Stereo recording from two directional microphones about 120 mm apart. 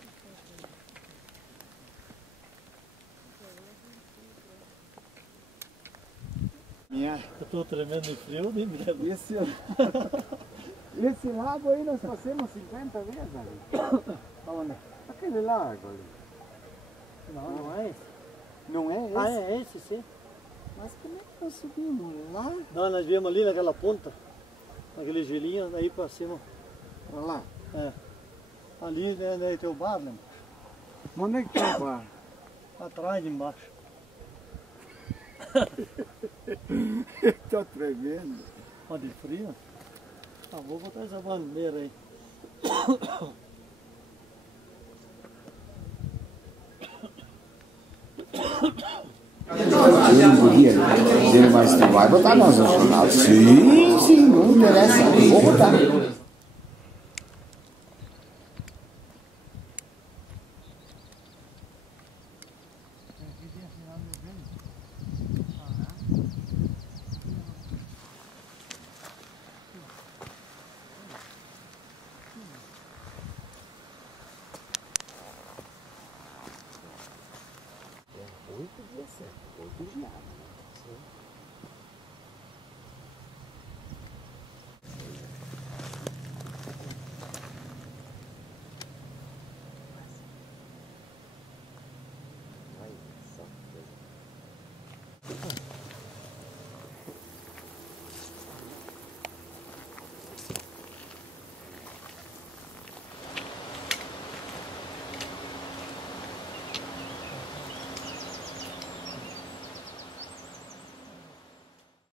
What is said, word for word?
Minha. Eu estou tremendo de frio, nem me lembro. Esse, esse lago aí nós passamos cinquenta vezes ali. Aonde? Aquele lago ali. Não, não é esse. Não é esse? Ah, é esse, sim. Mas como é que nós subimos lá? Não, nós viemos ali naquela ponta, naquele gelinho, daí para cima. Para lá? É. Ali, né, daí tem o bar, né? Onde é que tem o bar? Atrás, embaixo. Estou tremendo. Ó, de frio? Ah, vou botar essa bandeira aí. Eu não podia dizer, mas não vai botar nós no jornal. Sim, sim, não interessa. Vou botar. Oito dias certo, oito de nada.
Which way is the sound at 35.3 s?
5° right (ahead or behind).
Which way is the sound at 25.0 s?
45° left (ahead or behind).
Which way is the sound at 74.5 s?
5° right (ahead or behind).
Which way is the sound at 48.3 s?
50° right (ahead or behind).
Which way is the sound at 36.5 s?
20° right (ahead or behind).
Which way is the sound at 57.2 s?
Centre (ahead or behind).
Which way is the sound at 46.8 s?
50° right (ahead or behind).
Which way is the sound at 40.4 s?
30° right (ahead or behind).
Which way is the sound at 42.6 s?
45° right (ahead or behind).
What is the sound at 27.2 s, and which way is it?
A man's voice, 30° left (ahead or behind).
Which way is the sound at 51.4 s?
25° right (ahead or behind).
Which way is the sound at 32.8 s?
15° left (ahead or behind).